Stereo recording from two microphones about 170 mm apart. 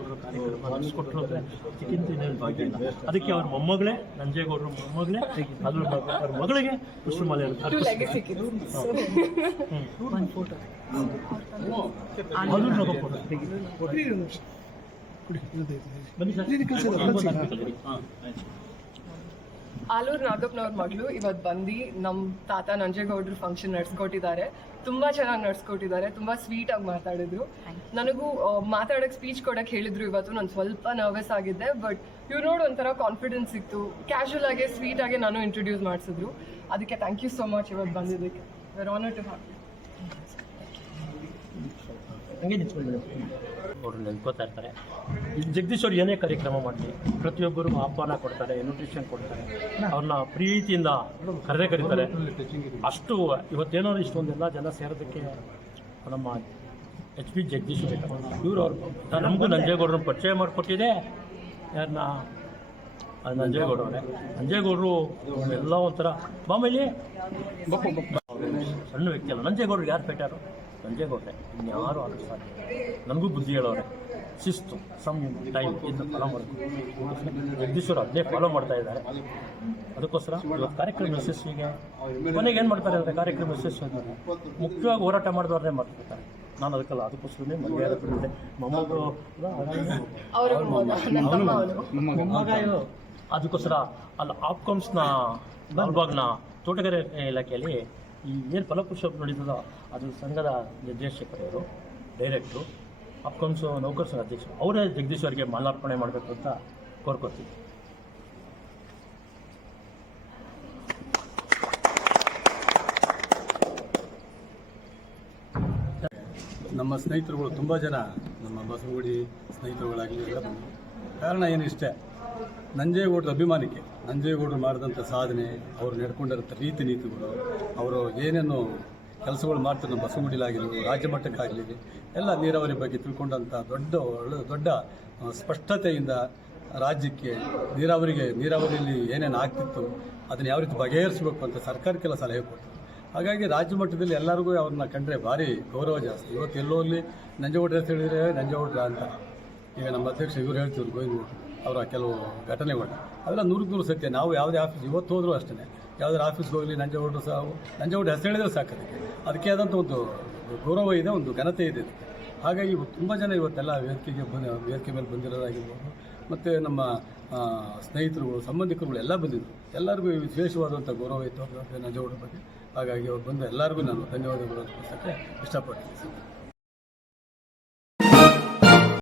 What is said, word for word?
ಕಾರ್ಯಕ್ರಮ ನಡೆಸ್ಕೊಟ್ಟಿರೋದ್ರೆ ಅದಕ್ಕಿಂತ ಇನ್ನೇನು ಭಾಗ್ಯ ಇಲ್ಲ. ಅದಕ್ಕೆ ಅವ್ರ ಮೊಮ್ಮಗಳೇ, ನಂಜೇಗೌಡರ ಮೊಮ್ಮಗಳೇ, ಅದ್ರ ಅವ್ರ ಮಗಳಿಗೆ ಪುಷ್ಪಮಾಲೆ ಆಲೂರು ನಾಗಪ್ಪನವ್ರ ಮಗಳು ಇವತ್ತು ಬಂದು ನಮ್ಮ ತಾತ ನಂಜೇಗೌಡರು ಫಂಕ್ಷನ್ ನಡೆಸ್ಕೊಟ್ಟಿದ್ದಾರೆ. ತುಂಬ ಚೆನ್ನಾಗಿ ನಡೆಸ್ಕೊಟ್ಟಿದ್ದಾರೆ, ತುಂಬ ಸ್ವೀಟಾಗಿ ಮಾತಾಡಿದ್ರು. ನನಗೂ ಮಾತಾಡೋಕ್ಕೆ ಸ್ಪೀಚ್ ಕೊಡೋಕ್ಕೆ ಹೇಳಿದ್ರು ಇವತ್ತು. ನಾನು ಸ್ವಲ್ಪ ನರ್ವಸ್ ಆಗಿದ್ದೆ, ಬಟ್ ಇವ್ರು ನೋಡಿ ಒಂಥರ ಕಾನ್ಫಿಡೆನ್ಸ್ ಸಿಕ್ತು. ಕ್ಯಾಶುವಲ್ ಆಗಿ ಸ್ವೀಟಾಗಿ ನಾನು ಇಂಟ್ರೊಡ್ಯೂಸ್ ಮಾಡಿಸಿದ್ರು. ಅದಕ್ಕೆ ಥ್ಯಾಂಕ್ ಯು ಸೋ ಮಚ್ ಇವತ್ತು ಬಂದಿದ್ದಕ್ಕೆ. We are honoured to have you. ಅವರು ನೆನ್ಕೋತಾ ಇರ್ತಾರೆ. ಜಗದೀಶ್ ಅವ್ರು ಏನೇ ಕಾರ್ಯಕ್ರಮ ಮಾಡಲಿ ಪ್ರತಿಯೊಬ್ಬರು ಆಹ್ವಾನ ಕೊಡ್ತಾರೆ, ಇನ್ವಿಟೇಷನ್ ಕೊಡ್ತಾರೆ, ಅವ್ರನ್ನ ಪ್ರೀತಿಯಿಂದ ಕರೆದೇ ಕರೀತಾರೆ. ಅಷ್ಟು ಇವತ್ತೇನೋ ಇಷ್ಟೊಂದೆಲ್ಲ ಜನ ಸೇರೋದಕ್ಕೆ ನಮ್ಮ ಎಚ್ ಪಿ ಜಗದೀಶ್ ಇವರು ಅವ್ರು ನಮಗೂ ನಂಜೇಗೌಡರನ್ನ ಪರಿಚಯ ಮಾಡಿಕೊಟ್ಟಿದೆ. ಯಾರನ್ನ ನಂಜೇಗೌಡರೇ ನಂಜೇಗೌಡರು ಎಲ್ಲ ಒಂಥರ ಮಾಮೂಲಿ ಸಣ್ಣ ವ್ಯಕ್ತಿ ಅಲ್ಲ. ನಂಜೇಗೌಡರು ಯಾರು ಪೇಟಾರು? ನಂಜೇಗೌಡ್ರೆ ಇನ್ಯಾರು ಆದರೂ ಸಾಧ್ಯ. ನನಗೂ ಬುದ್ಧಿ ಹೇಳೋರೆ, ಶಿಸ್ತು, ಸಮ್ ಟೈಮ್ ಇದನ್ನು ಫಾಲೋ ಮಾಡಬೇಕು. ಜಗದೀಶ್ವರು ಅದನ್ನೇ ಫಾಲೋ ಮಾಡ್ತಾ ಇದ್ದಾರೆ. ಅದಕ್ಕೋಸ್ಕರ ಇವತ್ತು ಕಾರ್ಯಕ್ರಮ ಯಶಸ್ವಿಗೆ ಕೊನೆಗೆ ಏನು ಮಾಡ್ತಾರೆ ಅಂದರೆ ಕಾರ್ಯಕ್ರಮ ಯಶಸ್ವಿ ಅಂದರೆ ಮುಖ್ಯವಾಗಿ ಹೋರಾಟ ಮಾಡಿದವ್ರನ್ನೇ ಮಾಡ್ತಿರ್ತಾರೆ. ನಾನು ಅದಕ್ಕಲ್ಲ, ಅದಕ್ಕೋಸ್ಕರನೇ ಮದುವೆ ಆಗುತ್ತೆ ಮೊಮ್ಮಗಳು ಅದಕ್ಕೋಸ್ಕರ ಅಲ್ಲಿ ಆಪ್ಕಾಮ್ಸ್ನ ಲಾಲ್ಬಾಗ್ನ ತೋಟಗಾರಿಕೆ ಇಲಾಖೆಯಲ್ಲಿ ಈ ಏನು ಫಲಪುಷ್ಪ ನಡೀತದೋ ಅದು ಸಂಘದ ನಿರ್ದೇಶಕರು, ಡೈರೆಕ್ಟ್ರು, ಆಪ್ಕಾಮ್ಸು ನೌಕರ ಸಂಘ ಅಧ್ಯಕ್ಷರು ಅವರೇ ಜಗದೀಶ್ ಅವರಿಗೆ ಮಾಲಾರ್ಪಣೆ ಮಾಡಬೇಕು ಅಂತ ಕೋರ್ಕೊತೀವಿ. ನಮ್ಮ ಸ್ನೇಹಿತರುಗಳು ತುಂಬ ಜನ, ನಮ್ಮ ಬಸವಗುಡಿ ಸ್ನೇಹಿತರುಗಳಾಗಲಿ ಎಲ್ಲ ಬಂದು ಕಾರಣ ಏನು ಇಷ್ಟೇ, ನಂಜೇಗೌಡರ ಅಭಿಮಾನಿಕೆ. ನಂಜೇಗೌಡರು ಮಾಡಿದಂಥ ಸಾಧನೆ, ಅವರು ನಡ್ಕೊಂಡಿರೋಂಥ ರೀತಿ ನೀತಿಗಳು, ಅವರು ಏನೇನು ಕೆಲಸಗಳು ಮಾಡ್ತಾರೆ ನಮ್ಮ ಬಸವಗುಡಿಲಾಗಿರಲಿ ರಾಜ್ಯ ಮಟ್ಟಕ್ಕಾಗಲಿ ಎಲ್ಲ ನೀರಾವರಿ ಬಗ್ಗೆ ತಿಳ್ಕೊಂಡಂಥ ದೊಡ್ಡ ಒಳ್ಳೆ ದೊಡ್ಡ ಸ್ಪಷ್ಟತೆಯಿಂದ ರಾಜ್ಯಕ್ಕೆ ನೀರಾವರಿಗೆ ನೀರಾವರಿಯಲ್ಲಿ ಏನೇನು ಆಗ್ತಿತ್ತು ಅದನ್ನು ಯಾವ ರೀತಿ ಬಗೆಹರಿಸಬೇಕು ಅಂತ ಸರ್ಕಾರಕ್ಕೆಲ್ಲ ಸಲಹೆ ಕೊಟ್ಟರು. ಹಾಗಾಗಿ ರಾಜ್ಯ ಮಟ್ಟದಲ್ಲಿ ಎಲ್ಲರಿಗೂ ಅವ್ರನ್ನ ಕಂಡ್ರೆ ಭಾರಿ ಗೌರವ ಜಾಸ್ತಿ. ಇವತ್ತು ಎಲ್ಲೋಲ್ಲಿ ನಂಜೇಗೌಡರು ಅಂತ ಹೇಳಿದರೆ ನಂಜೇಗೌಡ್ರ ಅಂತ ಈಗ ನಮ್ಮ ಅಧ್ಯಕ್ಷ ಇವರು ಹೇಳ್ತಿದ್ರು ಗೋವಿಂದ ಅವರ ಕೆಲವು ಘಟನೆಗಳು ಅವೆಲ್ಲ ನೂರಕ್ಕೆ ನೂರು ಸತ್ಯ. ನಾವು ಯಾವುದೇ ಆಫೀಸ್ ಇವತ್ತು ಹೋದರೂ ಅಷ್ಟೇ, ಯಾವುದಾದ್ರು ಆಫೀಸ್ಗೆ ಹೋಗಲಿ ನಂಜೇಗೌಡರು ಸಹ ನಂಜೇಗೌಡರು ಹೆಸರು ಹೇಳಿದ್ರೆ ಸಾಕು, ಅದಕ್ಕೆ ಅದಕ್ಕೆ ಆದಂಥ ಒಂದು ಗೌರವ ಇದೆ, ಒಂದು ಘನತೆ ಇದೆ ಅದಕ್ಕೆ. ಹಾಗಾಗಿ ತುಂಬ ಜನ ಇವತ್ತೆಲ್ಲ ವೇದಿಕೆಗೆ ಬಂದ ವೇದಿಕೆ ಮೇಲೆ ಬಂದಿರೋದಾಗಿರ್ಬೋದು, ಮತ್ತು ನಮ್ಮ ಸ್ನೇಹಿತರುಗಳು ಸಂಬಂಧಿಕರುಗಳು ಎಲ್ಲ ಬಂದಿದ್ದರು. ಎಲ್ಲರಿಗೂ ವಿಶೇಷವಾದಂಥ ಗೌರವ ಇತ್ತು ನಂಜೇಗೌಡರ ಬಗ್ಗೆ. ಹಾಗಾಗಿ ಅವ್ರು ಬಂದು ಎಲ್ಲರಿಗೂ ನಾನು ಧನ್ಯವಾದಗಳು ಅರ್ಪಿಸೋಕ್ಕೆ ಇಷ್ಟಪಡ್ತೀನಿ.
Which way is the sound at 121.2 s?
Centre (ahead or behind).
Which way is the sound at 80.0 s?
20° right (ahead or behind).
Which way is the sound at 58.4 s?
5° right (ahead or behind).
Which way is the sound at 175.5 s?
Centre (ahead or behind).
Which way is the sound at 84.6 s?
15° right (ahead or behind).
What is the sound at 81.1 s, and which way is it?
Speech, 20° left (ahead or behind).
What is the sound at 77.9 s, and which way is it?
A man's voice, 15° right (ahead or behind).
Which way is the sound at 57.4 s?
15° right (ahead or behind).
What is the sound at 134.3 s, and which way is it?
A man's voice, centre (ahead or behind).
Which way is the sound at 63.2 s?
15° right (ahead or behind).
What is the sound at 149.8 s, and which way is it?
A man's voice, centre (ahead or behind).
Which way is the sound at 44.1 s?
Centre (ahead or behind).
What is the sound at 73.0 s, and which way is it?
A man's voice, 15° right (ahead or behind).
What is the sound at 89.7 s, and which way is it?
A man's voice, centre (ahead or behind).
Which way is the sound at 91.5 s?
25° right (ahead or behind).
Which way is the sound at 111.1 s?
90° right.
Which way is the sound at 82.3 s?
15° right (ahead or behind).